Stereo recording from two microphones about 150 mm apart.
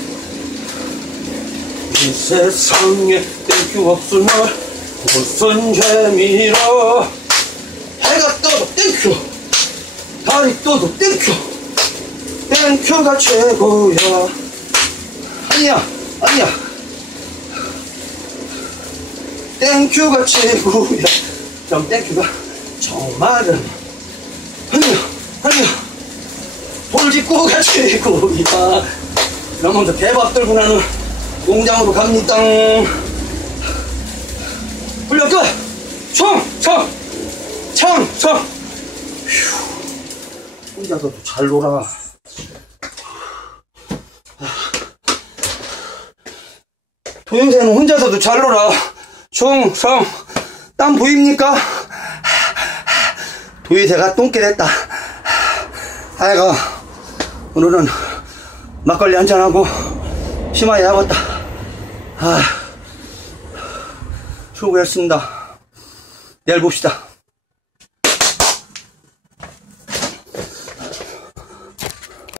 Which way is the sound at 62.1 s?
15° right (ahead or behind).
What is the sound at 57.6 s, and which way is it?
A man's voice, 15° right (ahead or behind).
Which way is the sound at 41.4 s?
20° right (ahead or behind).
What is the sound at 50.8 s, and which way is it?
Pant, 20° right (ahead or behind).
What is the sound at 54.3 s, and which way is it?
Chicken, 20° right (ahead or behind).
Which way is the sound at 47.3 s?
30° right (ahead or behind).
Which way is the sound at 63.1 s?
15° right (ahead or behind).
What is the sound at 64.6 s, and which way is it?
Speech, 15° right (ahead or behind).